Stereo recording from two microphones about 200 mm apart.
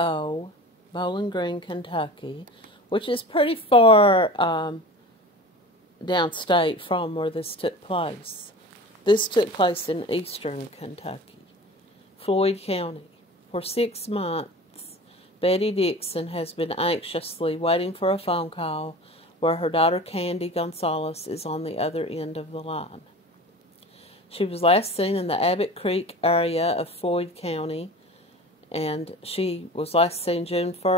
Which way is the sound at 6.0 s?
25° left (ahead or behind).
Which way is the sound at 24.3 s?
30° left (ahead or behind).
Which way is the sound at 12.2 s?
30° left (ahead or behind).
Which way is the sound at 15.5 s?
30° left (ahead or behind).